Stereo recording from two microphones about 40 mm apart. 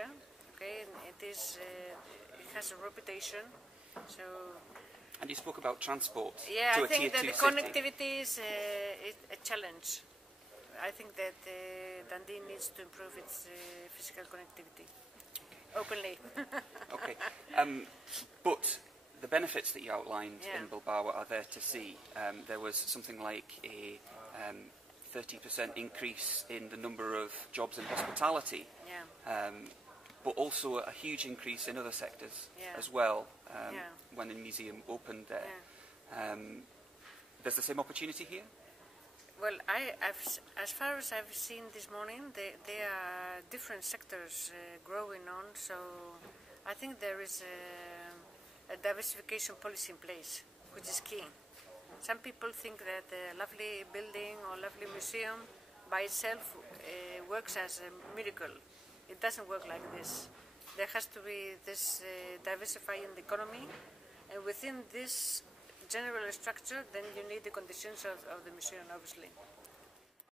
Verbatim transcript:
Okay, and it is uh, it has a reputation. So. And you spoke about transport. Yeah, to I a think that the city. Connectivity is uh, a challenge. I think that uh, Dundee needs to improve its uh, physical connectivity okay. openly. Okay, um, but the benefits that you outlined yeah. in Bilbao are there to see. Um, there was something like a um, thirty percent increase in the number of jobs in hospitality, yeah. um, but also a huge increase in other sectors yeah. as well um, yeah. when the museum opened there. Yeah. Um, there's the same opportunity here? Well, I, I've, as far as I've seen this morning, they, there are different sectors uh, growing on, so I think there is a, a diversification policy in place, which is key. Some people think that a lovely building or lovely museum by itself uh, works as a miracle. It doesn't work like this. There has to be this uh, diversifying the economy, and within this general structure, then you need the conditions of, of the museum, obviously.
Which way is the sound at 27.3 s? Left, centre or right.
Right.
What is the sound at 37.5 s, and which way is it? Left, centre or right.
Speech, right.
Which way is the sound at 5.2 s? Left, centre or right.
Right.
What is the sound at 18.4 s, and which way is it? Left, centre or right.
A man's voice, right.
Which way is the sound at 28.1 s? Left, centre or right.
Right.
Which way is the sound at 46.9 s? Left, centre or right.
Centre.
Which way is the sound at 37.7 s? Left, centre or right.
Right.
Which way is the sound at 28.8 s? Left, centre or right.
Centre.